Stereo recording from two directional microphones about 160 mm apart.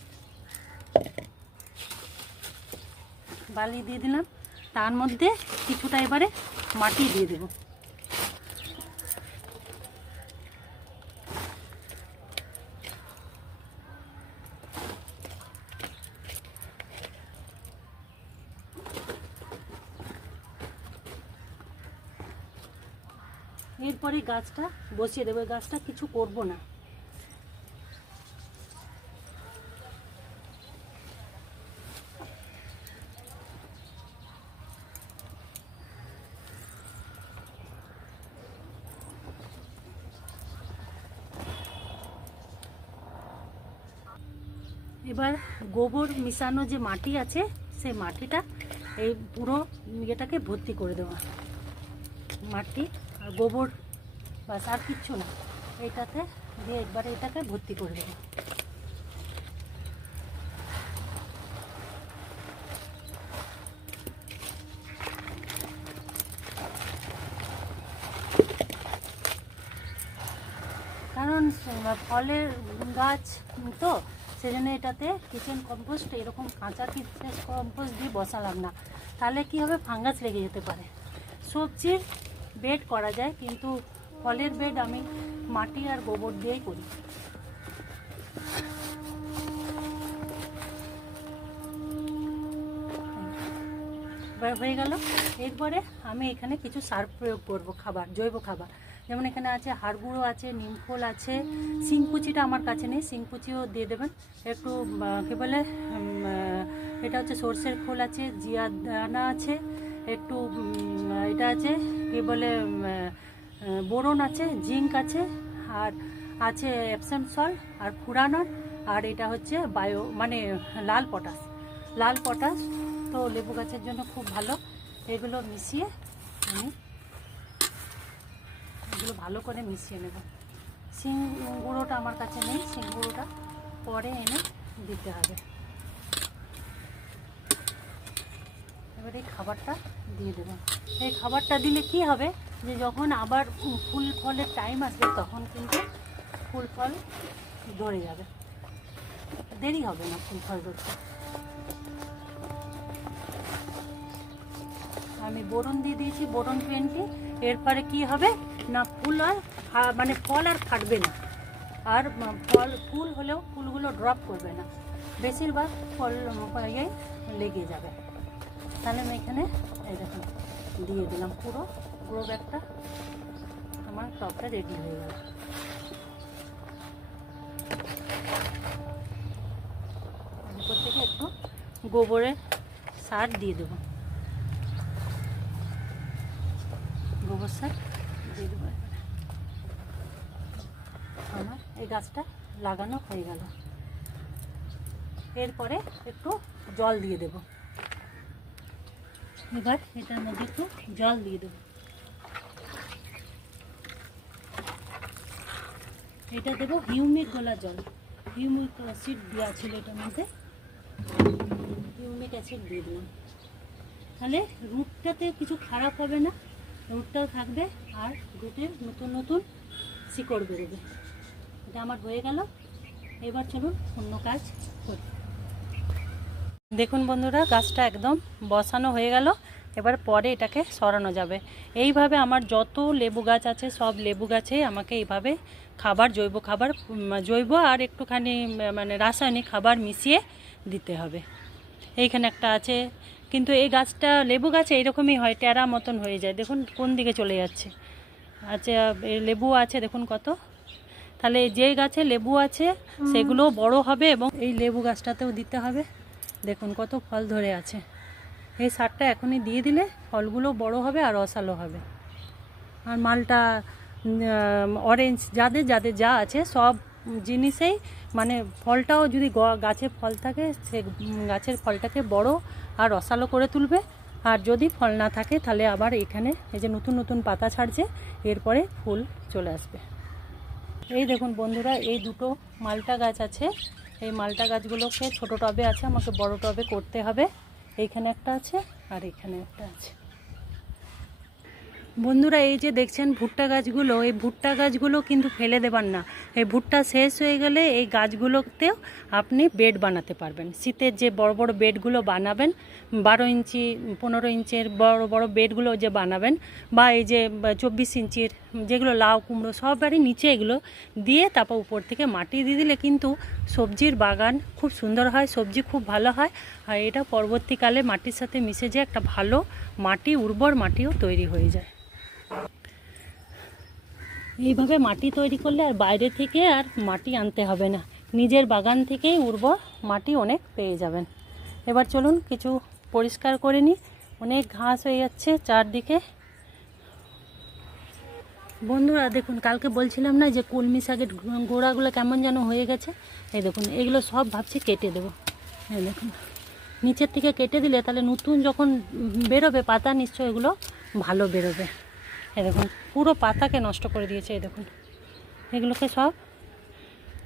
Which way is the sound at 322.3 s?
Centre (ahead or behind).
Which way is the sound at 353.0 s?
Centre (ahead or behind).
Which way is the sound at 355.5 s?
10° left (ahead or behind).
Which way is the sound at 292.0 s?
20° left (ahead or behind).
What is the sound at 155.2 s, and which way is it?
Speech, 15° left (ahead or behind).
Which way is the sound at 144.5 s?
15° left (ahead or behind).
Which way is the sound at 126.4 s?
10° right (ahead or behind).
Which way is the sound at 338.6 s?
15° left (ahead or behind).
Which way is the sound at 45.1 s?
10° left (ahead or behind).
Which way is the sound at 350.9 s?
15° left (ahead or behind).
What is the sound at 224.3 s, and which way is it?
Speech, 50° left (ahead or behind).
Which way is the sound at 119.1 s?
15° left (ahead or behind).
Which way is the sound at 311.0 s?
20° left (ahead or behind).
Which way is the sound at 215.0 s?
50° left (ahead or behind).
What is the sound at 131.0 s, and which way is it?
Speech, 15° left (ahead or behind).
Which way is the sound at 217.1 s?
50° left (ahead or behind).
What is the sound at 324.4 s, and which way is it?
Speech, 35° left (ahead or behind).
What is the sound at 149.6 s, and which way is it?
Speech, 15° left (ahead or behind).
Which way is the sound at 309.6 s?
15° left (ahead or behind).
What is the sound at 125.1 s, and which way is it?
Speech, 15° left (ahead or behind).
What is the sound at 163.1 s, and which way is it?
Speech, 15° left (ahead or behind).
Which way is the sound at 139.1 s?
15° left (ahead or behind).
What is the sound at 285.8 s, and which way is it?
Speech, 5° left (ahead or behind).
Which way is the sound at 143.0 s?
10° left (ahead or behind).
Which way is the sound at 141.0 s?
15° left (ahead or behind).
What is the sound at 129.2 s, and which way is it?
Speech, 15° left (ahead or behind).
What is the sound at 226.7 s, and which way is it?
Speech, 5° left (ahead or behind).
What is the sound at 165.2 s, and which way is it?
Speech, 20° left (ahead or behind).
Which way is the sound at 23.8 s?
20° left (ahead or behind).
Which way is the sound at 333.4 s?
15° left (ahead or behind).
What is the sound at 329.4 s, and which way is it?
Speech, 20° left (ahead or behind).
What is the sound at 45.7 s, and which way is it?
Speech, 10° left (ahead or behind).